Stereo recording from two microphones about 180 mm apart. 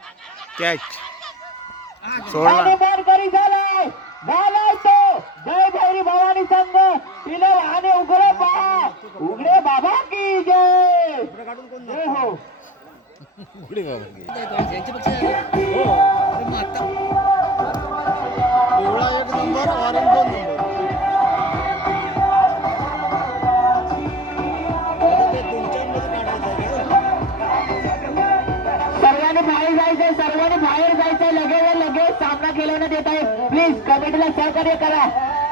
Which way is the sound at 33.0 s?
60° left (ahead or behind).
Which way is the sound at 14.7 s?
70° left (ahead or behind).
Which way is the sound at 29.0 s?
60° left (ahead or behind).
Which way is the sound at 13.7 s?
45° left (ahead or behind).